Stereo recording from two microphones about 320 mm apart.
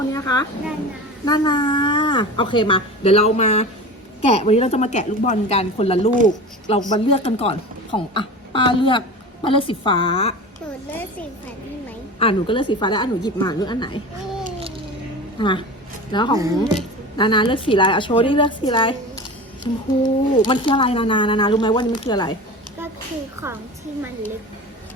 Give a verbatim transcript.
คนนี้นะคะนานาโอเคมาเดี๋ยวเรามาแกะวันนี้เราจะมาแกะลูกบอลกันคนละลูกเรามาเลือกกันก่อนของอ่ะป้าเลือกป้าเลือกสีฟ้าหนูเลือกสีฟ้าได้ไหมอ่ะหนูก็เลือกสีฟ้าแล้วอ่ะหนูหยิบมาเลือกอันไหนอ่ะแล้วของนานาเลือกสีอะไรอ่ะโชว์ได้เลือกสีอะไรชมพูมันคืออะไรนานานานารู้ไหมว่านี่มันคืออะไรก็คือของที่มันลึก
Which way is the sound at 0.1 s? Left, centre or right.
Centre.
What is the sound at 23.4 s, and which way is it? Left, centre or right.
A woman's voice, centre.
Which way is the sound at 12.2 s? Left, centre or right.
Centre.